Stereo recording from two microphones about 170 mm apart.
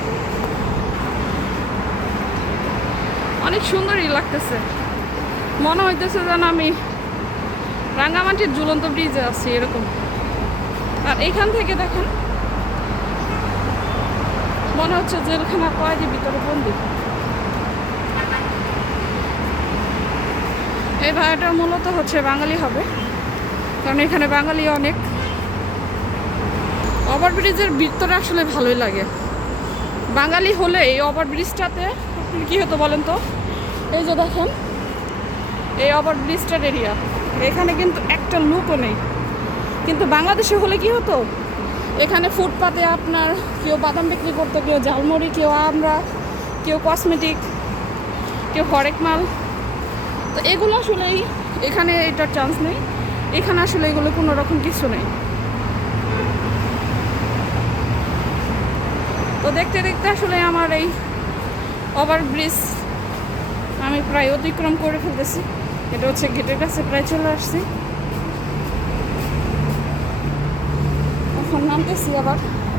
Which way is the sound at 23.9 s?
5° right (ahead or behind).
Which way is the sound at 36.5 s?
5° right (ahead or behind).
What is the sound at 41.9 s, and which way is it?
Speech, 25° right (ahead or behind).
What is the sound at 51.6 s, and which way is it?
Speech, 20° right (ahead or behind).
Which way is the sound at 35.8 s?
10° right (ahead or behind).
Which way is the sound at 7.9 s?
Centre (ahead or behind).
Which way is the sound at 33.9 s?
30° right (ahead or behind).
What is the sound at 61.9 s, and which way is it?
Speech, 5° right (ahead or behind).